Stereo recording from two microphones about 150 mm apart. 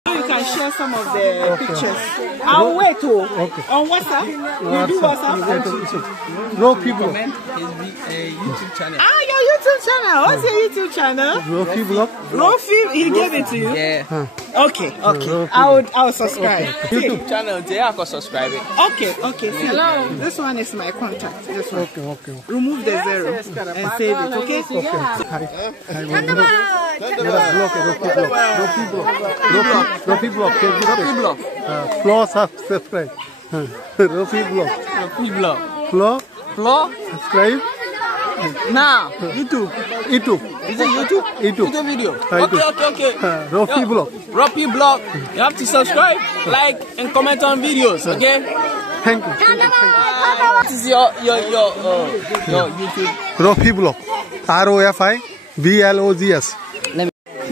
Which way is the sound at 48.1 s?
35° left (ahead or behind).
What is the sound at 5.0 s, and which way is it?
Speech, 45° left (ahead or behind).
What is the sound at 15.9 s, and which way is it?
Speech, 55° left (ahead or behind).